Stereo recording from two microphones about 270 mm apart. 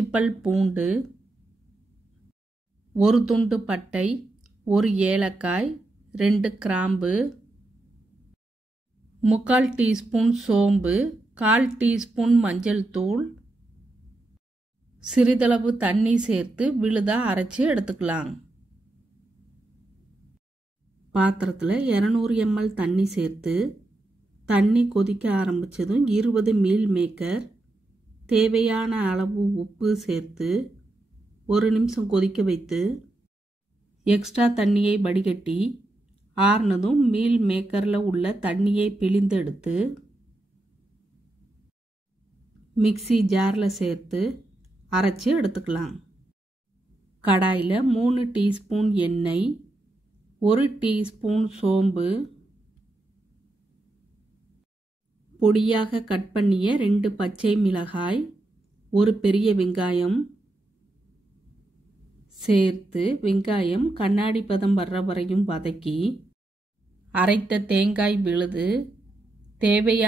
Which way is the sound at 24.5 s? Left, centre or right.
Centre.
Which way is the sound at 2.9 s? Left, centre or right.
Centre.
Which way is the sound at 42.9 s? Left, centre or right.
Centre.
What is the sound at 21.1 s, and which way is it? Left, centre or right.
Speech, centre.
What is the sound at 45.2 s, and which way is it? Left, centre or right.
Speech, centre.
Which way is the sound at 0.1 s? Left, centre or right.
Centre.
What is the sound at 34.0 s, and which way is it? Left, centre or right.
Speech, centre.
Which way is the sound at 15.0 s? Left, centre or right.
Centre.